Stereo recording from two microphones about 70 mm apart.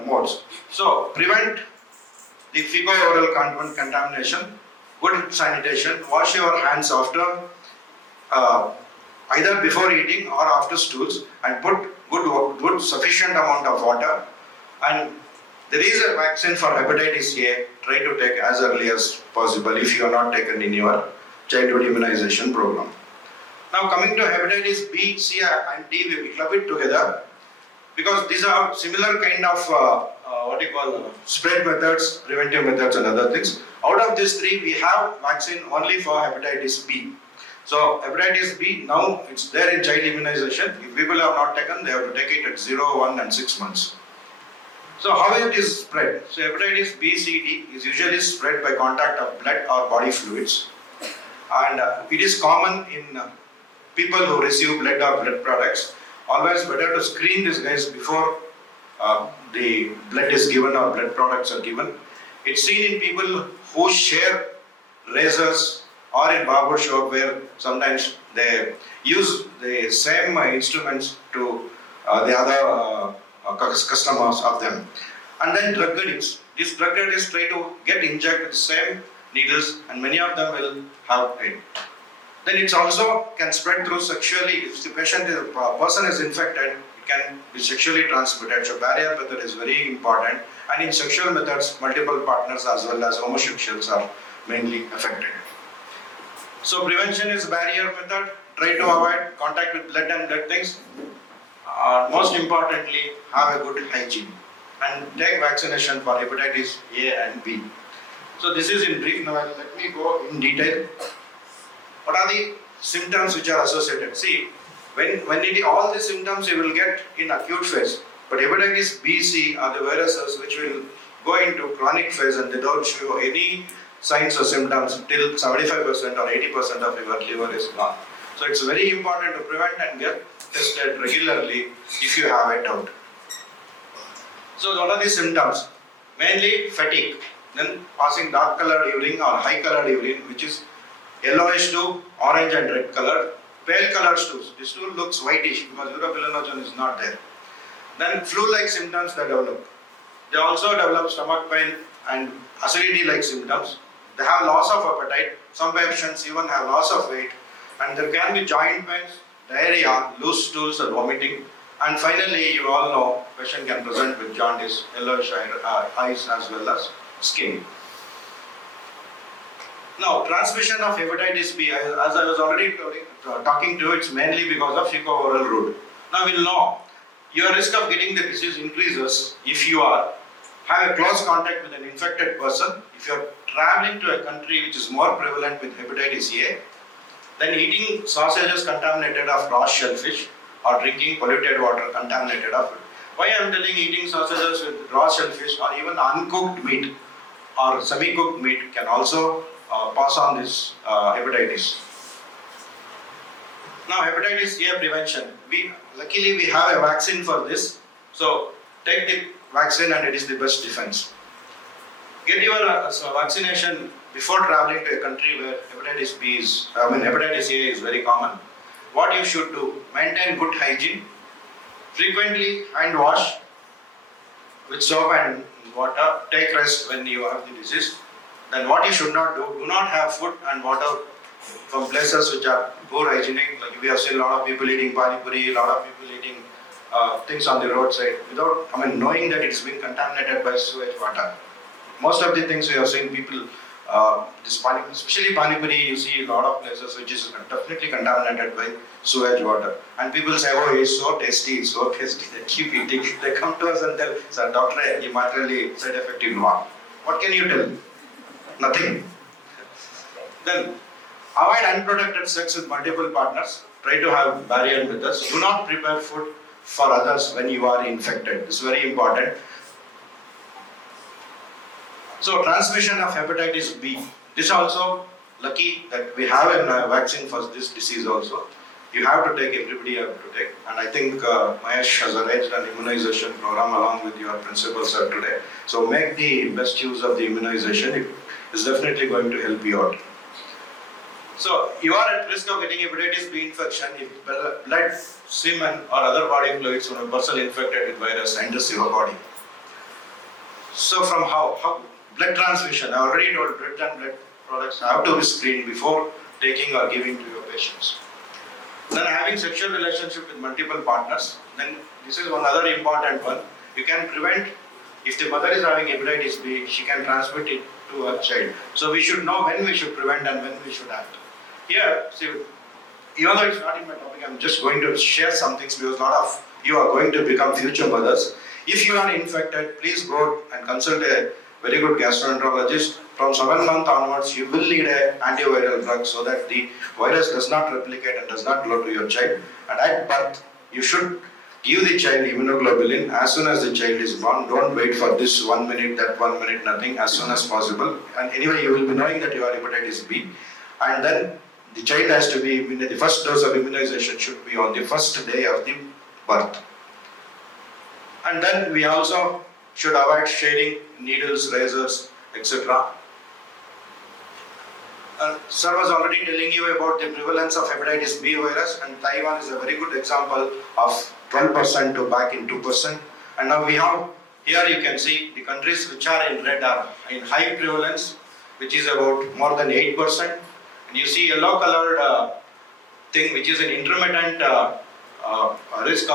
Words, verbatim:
modes. So prevent the fecal-oral contamination, good sanitation, wash your hands after uh, either before eating or after stools, and put good, good sufficient amount of water. And there is a vaccine for hepatitis A. Try to take as early as possible if you are not taken in your childhood immunization program. Now coming to hepatitis B, C and D, we will club it together because these are similar kind of uh, uh, what you call uh, spread methods, preventive methods and other things. Out of these three, we have vaccine only for hepatitis B. So hepatitis B, now it's there in child immunization. If people have not taken, they have to take it at zero, one and six months. So how it is spread? So hepatitis B, C, D is usually spread by contact of blood or body fluids. And uh, it is common in uh, people who receive blood or blood products. Always better to screen these guys before uh, the blood is given or blood products are given. It's seen in people who share razors or in barber shop where sometimes they use the same uh, instruments to uh, the other uh, uh, customers of them. And then drug addicts. These drug addicts try to get injected the same needles and many of them will have pain. Then it also can spread through sexually. If the patient, is, uh, person is infected, it can be sexually transmitted. So barrier method is very important. And in sexual methods, multiple partners as well as homosexuals are mainly affected. So prevention is barrier method. Try to avoid contact with blood and blood things. Uh, most importantly, have a good hygiene and take vaccination for hepatitis A and B. So this is in brief. Now let me go in detail. What are the symptoms which are associated? See, when, when it, all the symptoms you will get in acute phase, but hepatitis B, C are the viruses which will go into chronic phase and they don't show any signs or symptoms till seventy-five percent or eighty percent of your liver is gone. So it's very important to prevent and get tested regularly if you have a doubt. So what are the symptoms? Mainly fatigue, then passing dark colored urine or high colored urine, which is yellowish to orange and red color, pale colored stools. The stool looks whitish because urobilinogen is not there. Then flu-like symptoms that develop. They also develop stomach pain and acidity-like symptoms. They have loss of appetite. Some patients even have loss of weight. And there can be joint pains, diarrhea, loose stools or vomiting. And finally, you all know, patient can present with jaundice, yellowish eyes as well as skin. Now, transmission of hepatitis B, as I was already talking to, it's mainly because of fecal-oral route. Now we'll know, your risk of getting the disease increases if you are have a close contact with an infected person, if you are traveling to a country which is more prevalent with hepatitis A, then eating sausages contaminated of raw shellfish or drinking polluted water contaminated of it. Why I am telling eating sausages with raw shellfish or even uncooked meat or semi-cooked meat can also Uh, pass on this uh, hepatitis. Now hepatitis A prevention. We luckily we have a vaccine for this. So take the vaccine and it is the best defense. Get your uh, so vaccination before traveling to a country where hepatitis B is, I mean hepatitis A is very common. What you should do, maintain good hygiene, frequently hand wash with soap and water, take rest when you have the disease. Then what you should not do, do not have food and water from places which are poor hygienic. Like we have seen a lot of people eating pani puri, a lot of people eating uh, things on the roadside without, I mean, knowing that it's been contaminated by sewage water. Most of the things we have seen people, uh, this pani, especially pani puri, you see a lot of places which is definitely contaminated by sewage water. And people say, oh, it's so tasty, it's so tasty, they keep eating. They come to us and tell, sir, doctor, ye materially side effect in one. What can you tell? Nothing. Then, avoid unprotected sex with multiple partners. Try to have barrier methods. Do not prepare food for others when you are infected. This is very important. So, transmission of hepatitis B. This also lucky that we have a vaccine for this disease also. You have to take, everybody have to take. And I think uh, Mahesh has arranged an immunization program along with your principal sir today. So, make the best use of the immunization. It is definitely going to help you out. So, you are at risk of getting hepatitis B infection if blood, semen or other body fluids from a person infected with virus enters your body. So, from how? how? Blood transfusion. I already told blood and blood products have to be screened before taking or giving to your patients. Then having sexual relationship with multiple partners. Then this is one other important one. You can prevent, if the mother is having hepatitis B, she can transmit it to her child. So we should know when we should prevent and when we should act. Here, see, even though it's not in my topic, I'm just going to share some things because a lot of you are going to become future mothers. If you are infected, please go and consult a very good gastroenterologist. From seven months onwards, you will need an antiviral drug so that the virus does not replicate and does not go to your child. And at birth, you should give the child immunoglobulin as soon as the child is born. Don't wait for this one minute, that one minute, nothing, as soon as possible. And anyway, you will be knowing that you are hepatitis B. And then the child has to be, the first dose of immunization should be on the first day of the birth. And then we also should avoid sharing needles, razors, et cetera. Uh, sir was already telling you about the prevalence of hepatitis B virus, and Taiwan is a very good example of twelve percent to back in two percent. And now we have, here you can see the countries which are in red are in high prevalence, which is about more than eight percent. And you see yellow colored uh, thing which is an intermittent uh, uh, risk of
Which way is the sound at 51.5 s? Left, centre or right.
Left.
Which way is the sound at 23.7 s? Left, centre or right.
Left.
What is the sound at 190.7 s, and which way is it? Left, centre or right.
A man's voice, left.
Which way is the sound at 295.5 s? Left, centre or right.
Left.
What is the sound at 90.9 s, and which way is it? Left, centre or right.
Speech, left.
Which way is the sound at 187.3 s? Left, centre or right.
Left.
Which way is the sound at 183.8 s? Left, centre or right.
Left.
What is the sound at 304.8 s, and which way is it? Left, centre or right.
A man's voice, left.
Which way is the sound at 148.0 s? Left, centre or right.
Left.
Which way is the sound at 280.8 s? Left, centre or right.
Left.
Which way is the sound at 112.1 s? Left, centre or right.
Left.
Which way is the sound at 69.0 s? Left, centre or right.
Left.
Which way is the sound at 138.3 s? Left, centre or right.
Left.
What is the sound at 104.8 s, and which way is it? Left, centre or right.
Speech, left.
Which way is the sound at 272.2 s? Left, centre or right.
Left.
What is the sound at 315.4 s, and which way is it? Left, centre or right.
A man's voice, left.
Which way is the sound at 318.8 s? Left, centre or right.
Left.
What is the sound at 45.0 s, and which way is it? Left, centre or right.
A man's voice, left.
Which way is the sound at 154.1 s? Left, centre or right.
Centre.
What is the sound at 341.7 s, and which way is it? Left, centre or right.
A man's voice, left.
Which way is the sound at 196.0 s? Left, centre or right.
Left.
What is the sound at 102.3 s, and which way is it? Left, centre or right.
A man's voice, left.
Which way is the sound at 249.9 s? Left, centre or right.
Centre.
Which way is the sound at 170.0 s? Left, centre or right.
Left.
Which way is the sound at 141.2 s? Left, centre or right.
Left.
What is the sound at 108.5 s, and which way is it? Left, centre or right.
Speech, left.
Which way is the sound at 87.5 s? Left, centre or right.
Left.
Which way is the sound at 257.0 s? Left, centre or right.
Left.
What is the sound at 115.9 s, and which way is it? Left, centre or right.
Speech, left.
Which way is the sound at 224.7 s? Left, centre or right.
Left.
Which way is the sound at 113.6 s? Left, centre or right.
Left.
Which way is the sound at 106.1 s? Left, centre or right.
Left.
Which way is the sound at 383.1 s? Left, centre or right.
Left.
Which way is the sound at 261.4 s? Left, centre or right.
Left.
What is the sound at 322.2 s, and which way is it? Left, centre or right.
Speech, left.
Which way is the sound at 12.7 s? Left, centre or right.
Left.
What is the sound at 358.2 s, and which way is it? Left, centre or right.
A man's voice, left.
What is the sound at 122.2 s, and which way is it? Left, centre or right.
Speech, left.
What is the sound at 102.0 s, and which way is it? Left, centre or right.
Speech, centre.